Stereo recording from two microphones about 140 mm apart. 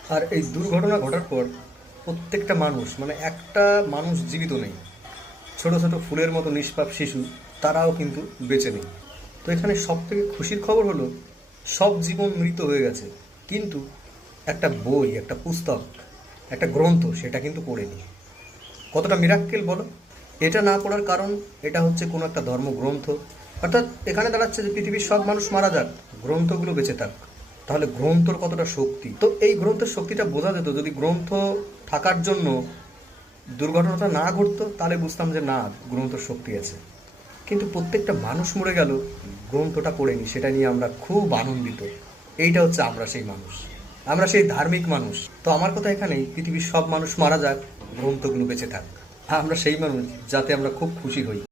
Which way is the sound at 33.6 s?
15° right (ahead or behind).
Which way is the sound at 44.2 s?
15° right (ahead or behind).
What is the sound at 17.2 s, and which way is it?
Speech, 15° right (ahead or behind).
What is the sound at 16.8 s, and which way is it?
Speech, 20° right (ahead or behind).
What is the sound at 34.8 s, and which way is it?
A man's voice, 20° right (ahead or behind).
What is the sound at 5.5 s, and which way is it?
Speech, 20° right (ahead or behind).